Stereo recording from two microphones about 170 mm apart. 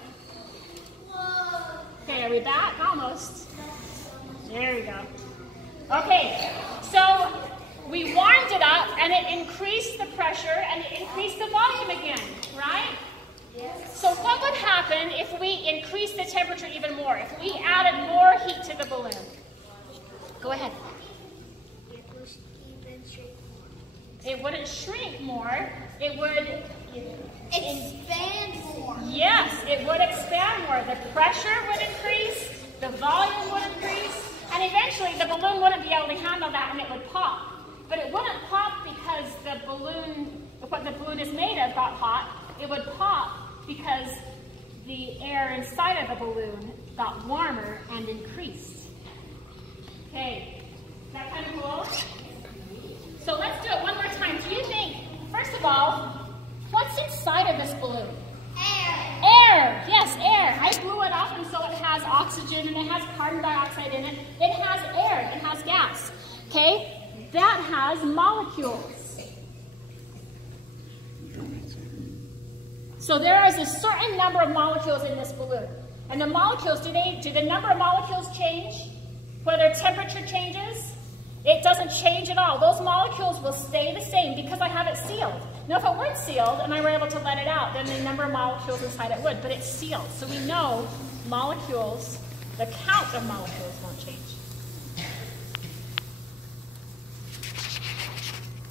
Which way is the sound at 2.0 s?
25° right (ahead or behind).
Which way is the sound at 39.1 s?
10° right (ahead or behind).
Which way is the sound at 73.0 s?
30° right (ahead or behind).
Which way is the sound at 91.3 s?
5° right (ahead or behind).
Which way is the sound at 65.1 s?
25° right (ahead or behind).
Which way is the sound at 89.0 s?
5° right (ahead or behind).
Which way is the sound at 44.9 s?
10° right (ahead or behind).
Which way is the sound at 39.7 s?
15° right (ahead or behind).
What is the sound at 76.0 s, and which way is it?
A woman's voice, 20° right (ahead or behind).